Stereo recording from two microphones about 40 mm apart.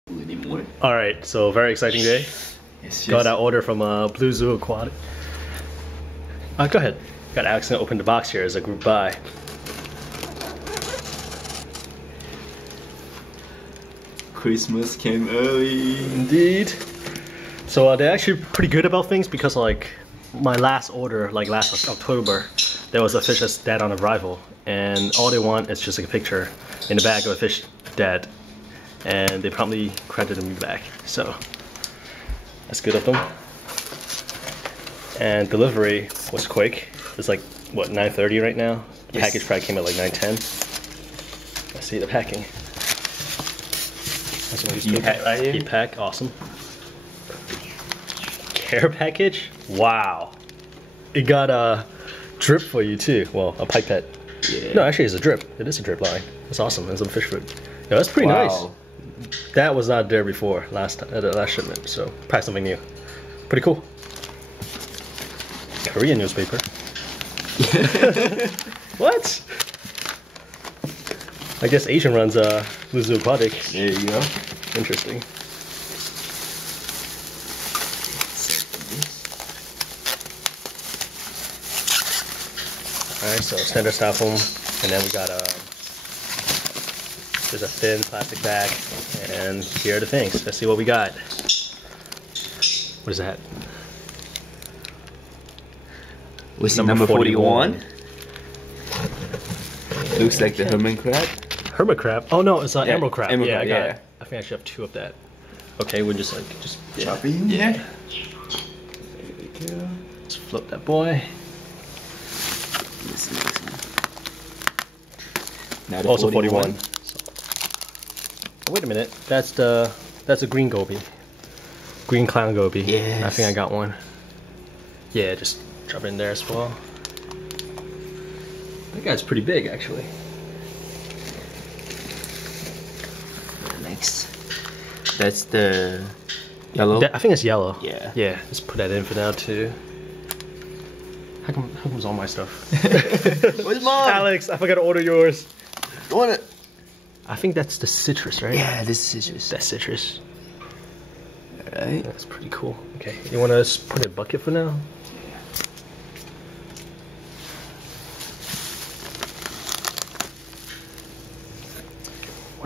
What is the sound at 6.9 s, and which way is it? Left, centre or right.
A man's voice, centre.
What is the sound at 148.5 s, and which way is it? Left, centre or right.
Speech, left.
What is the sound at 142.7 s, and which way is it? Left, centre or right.
Speech, centre.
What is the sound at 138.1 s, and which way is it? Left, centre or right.
Speech, right.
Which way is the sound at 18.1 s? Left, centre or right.
Centre.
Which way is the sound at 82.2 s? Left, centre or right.
Centre.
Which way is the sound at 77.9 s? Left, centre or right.
Centre.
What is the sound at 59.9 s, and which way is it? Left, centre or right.
Speech, right.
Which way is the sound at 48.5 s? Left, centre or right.
Centre.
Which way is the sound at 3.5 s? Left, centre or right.
Centre.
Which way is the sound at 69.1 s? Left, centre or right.
Centre.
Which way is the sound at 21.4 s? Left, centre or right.
Right.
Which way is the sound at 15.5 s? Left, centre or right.
Left.